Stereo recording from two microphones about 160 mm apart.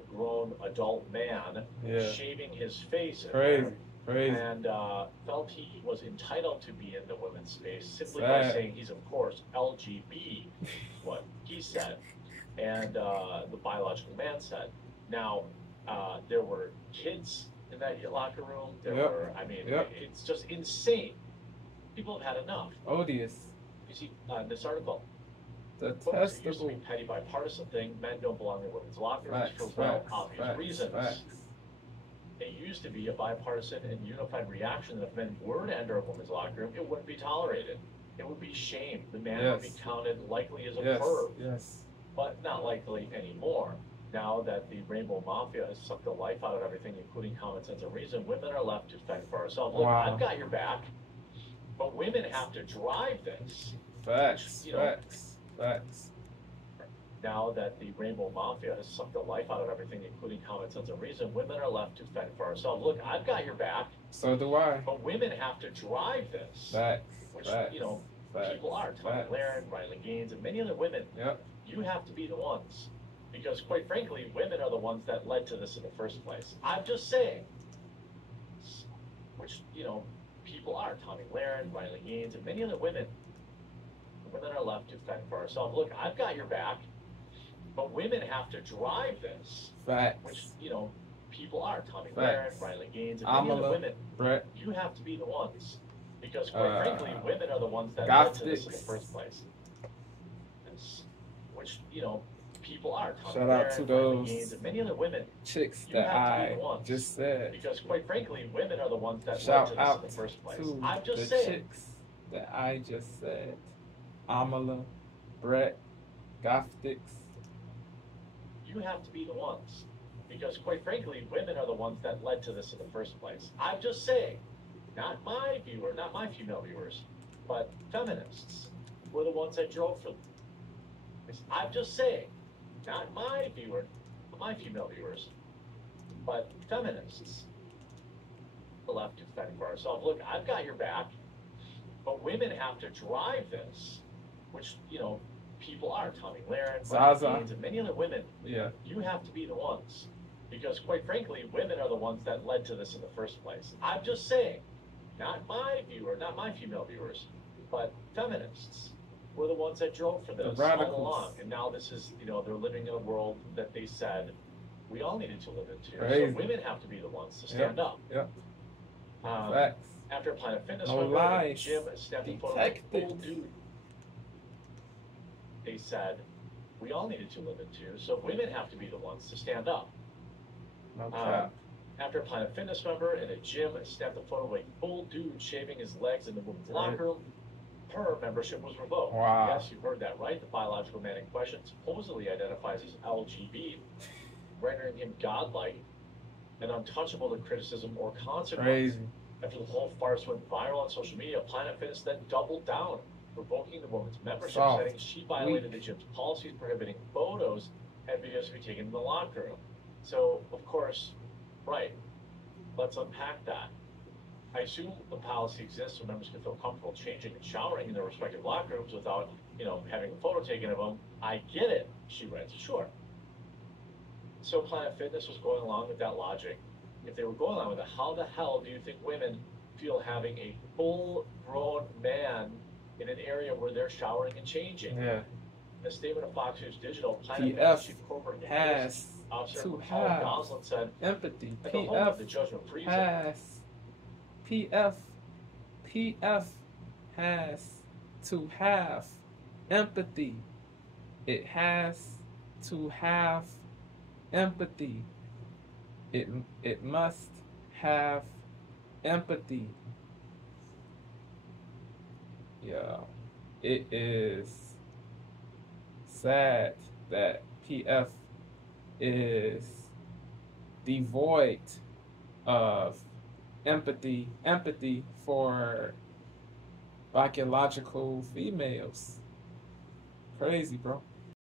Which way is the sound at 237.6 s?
45° right (ahead or behind).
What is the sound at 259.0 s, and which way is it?
Speech, 40° right (ahead or behind).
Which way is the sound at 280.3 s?
45° right (ahead or behind).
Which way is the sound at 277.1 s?
40° right (ahead or behind).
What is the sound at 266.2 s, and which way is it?
Speech, 40° right (ahead or behind).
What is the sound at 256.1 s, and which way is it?
A man's voice, 40° right (ahead or behind).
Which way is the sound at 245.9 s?
40° right (ahead or behind).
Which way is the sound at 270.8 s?
40° right (ahead or behind).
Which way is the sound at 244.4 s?
40° right (ahead or behind).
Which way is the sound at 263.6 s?
40° right (ahead or behind).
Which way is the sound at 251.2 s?
45° right (ahead or behind).